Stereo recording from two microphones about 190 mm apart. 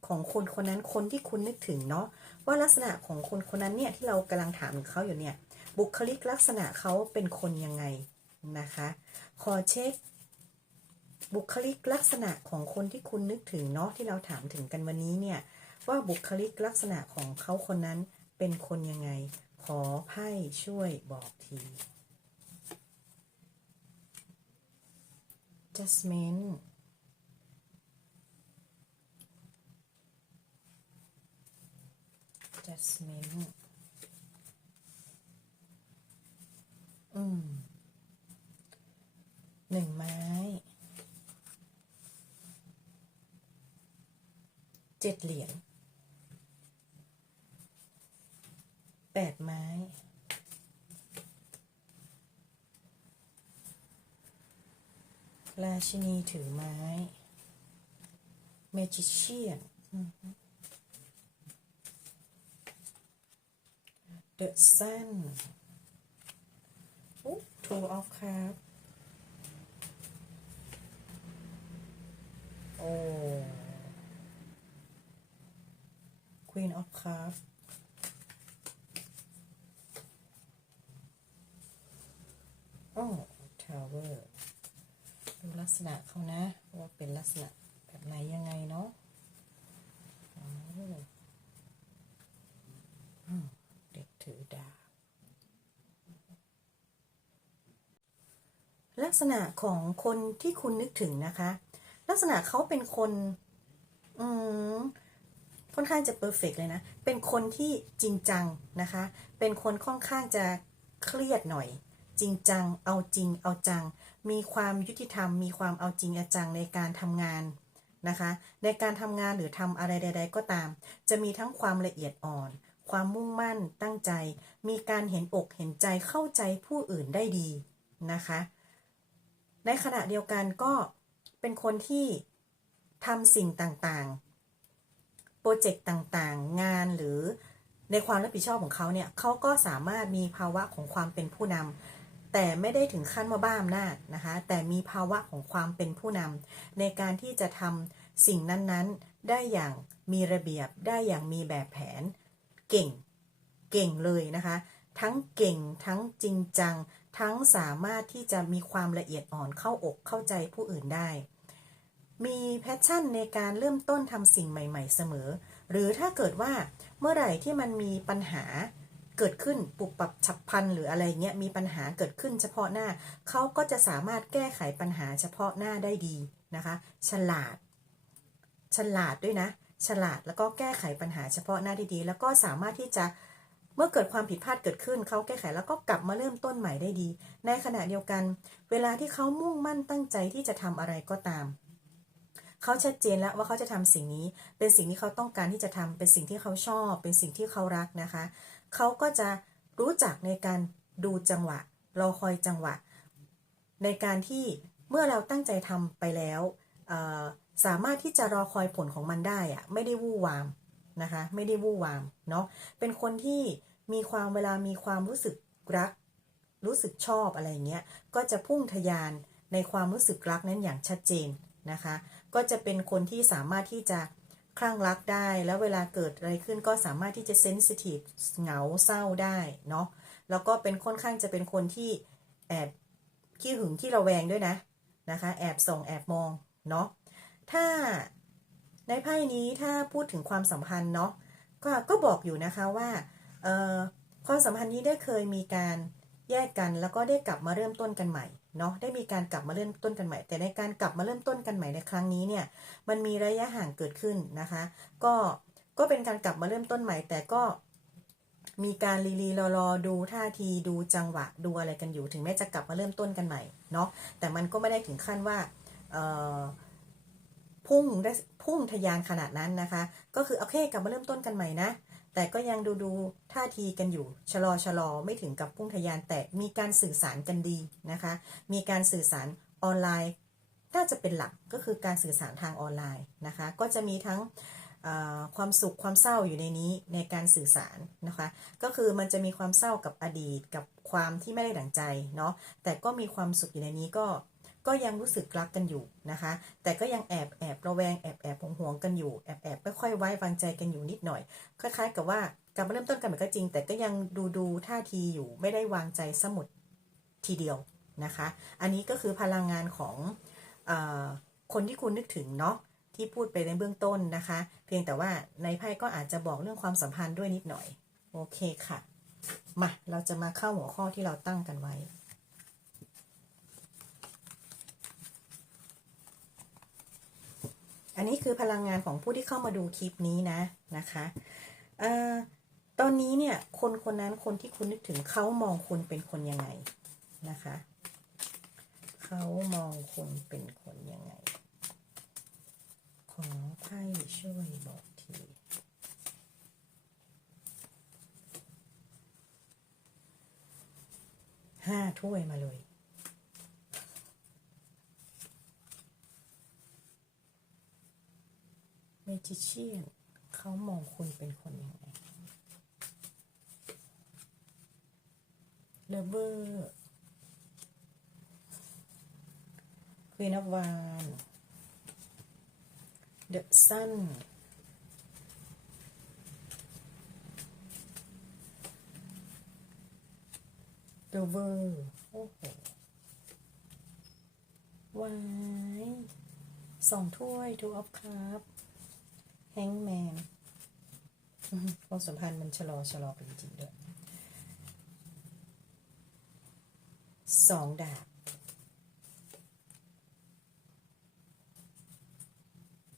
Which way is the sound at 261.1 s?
15° right (ahead or behind).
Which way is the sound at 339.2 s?
25° right (ahead or behind).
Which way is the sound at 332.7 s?
15° right (ahead or behind).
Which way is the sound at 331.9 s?
15° right (ahead or behind).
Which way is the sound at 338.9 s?
10° right (ahead or behind).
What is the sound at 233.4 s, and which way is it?
A woman's voice, 10° right (ahead or behind).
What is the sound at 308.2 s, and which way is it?
Speech, 10° right (ahead or behind).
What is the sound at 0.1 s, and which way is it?
Speech, 15° right (ahead or behind).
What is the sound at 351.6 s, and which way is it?
A woman's voice, 15° right (ahead or behind).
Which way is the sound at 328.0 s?
15° right (ahead or behind).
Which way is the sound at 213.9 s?
20° right (ahead or behind).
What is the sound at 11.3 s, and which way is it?
Speech, 15° right (ahead or behind).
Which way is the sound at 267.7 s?
15° right (ahead or behind).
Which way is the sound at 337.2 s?
15° right (ahead or behind).